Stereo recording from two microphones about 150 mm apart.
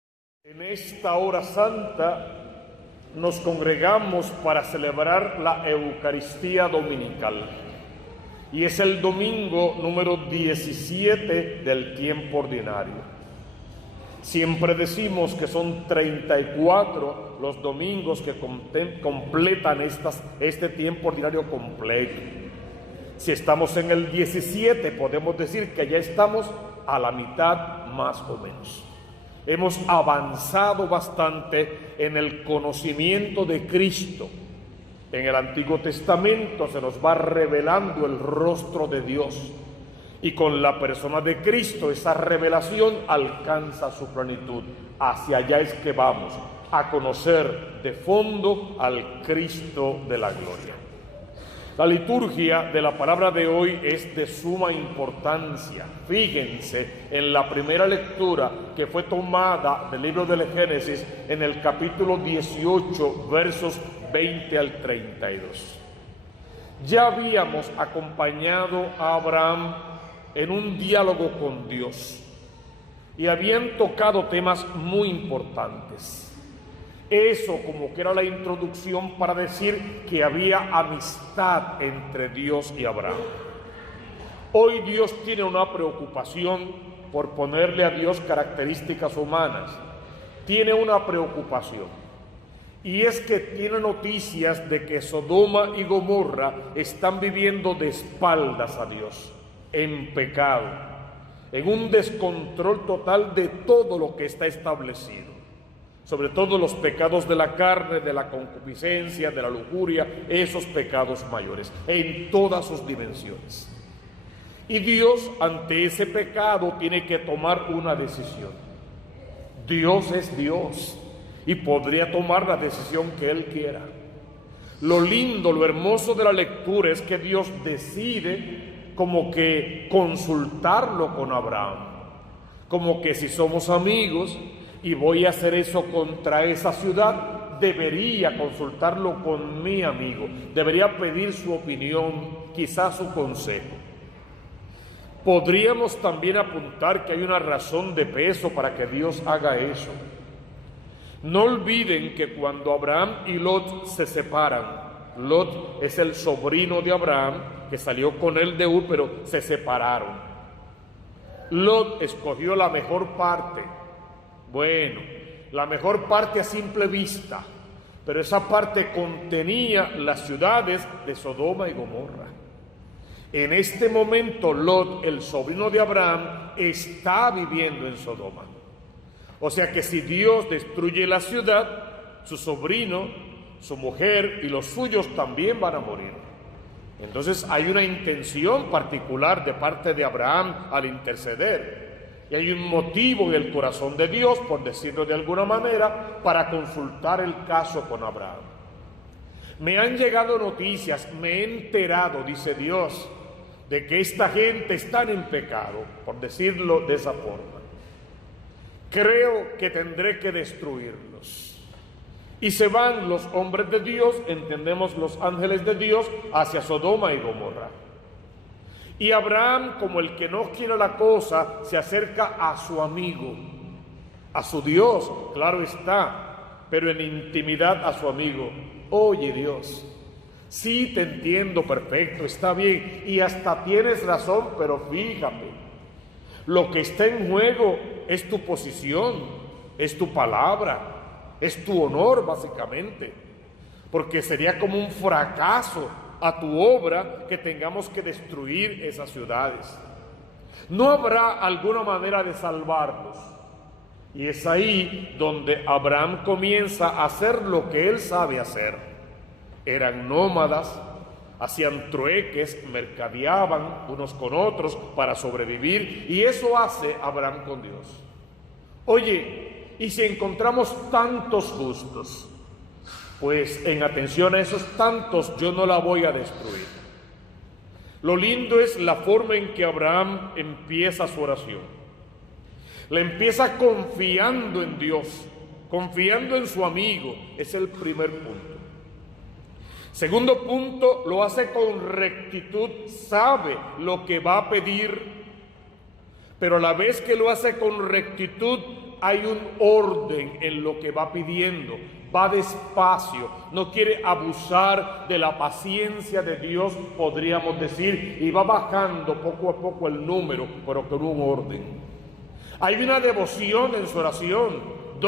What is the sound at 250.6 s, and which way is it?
A man's voice, 25° left (ahead or behind).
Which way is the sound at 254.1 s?
25° left (ahead or behind).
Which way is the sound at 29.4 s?
25° left (ahead or behind).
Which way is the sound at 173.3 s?
30° left (ahead or behind).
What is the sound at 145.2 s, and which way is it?
A man's voice, 30° left (ahead or behind).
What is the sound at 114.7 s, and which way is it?
A man's voice, 25° left (ahead or behind).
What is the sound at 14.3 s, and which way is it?
A man's voice, 30° left (ahead or behind).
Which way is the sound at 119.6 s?
20° left (ahead or behind).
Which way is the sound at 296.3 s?
30° left (ahead or behind).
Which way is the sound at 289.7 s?
35° left (ahead or behind).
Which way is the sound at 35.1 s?
35° left (ahead or behind).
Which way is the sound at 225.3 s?
30° left (ahead or behind).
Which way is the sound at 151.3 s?
25° left (ahead or behind).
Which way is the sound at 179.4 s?
30° left (ahead or behind).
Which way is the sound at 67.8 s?
25° left (ahead or behind).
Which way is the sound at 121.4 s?
30° left (ahead or behind).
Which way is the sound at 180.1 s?
30° left (ahead or behind).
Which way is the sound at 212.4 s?
30° left (ahead or behind).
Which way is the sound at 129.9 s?
20° left (ahead or behind).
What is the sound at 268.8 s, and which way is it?
A man's voice, 25° left (ahead or behind).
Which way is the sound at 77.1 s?
25° left (ahead or behind).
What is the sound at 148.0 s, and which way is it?
A man's voice, 30° left (ahead or behind).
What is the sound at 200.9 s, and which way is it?
A man's voice, 30° left (ahead or behind).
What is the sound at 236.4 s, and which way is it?
A man's voice, 30° left (ahead or behind).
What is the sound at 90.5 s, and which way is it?
A man's voice, 20° left (ahead or behind).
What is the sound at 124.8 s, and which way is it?
A man's voice, 30° left (ahead or behind).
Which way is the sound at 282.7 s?
30° left (ahead or behind).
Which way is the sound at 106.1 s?
30° left (ahead or behind).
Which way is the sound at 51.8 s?
30° left (ahead or behind).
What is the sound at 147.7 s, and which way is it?
A man's voice, 20° left (ahead or behind).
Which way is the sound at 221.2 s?
30° left (ahead or behind).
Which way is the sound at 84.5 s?
25° left (ahead or behind).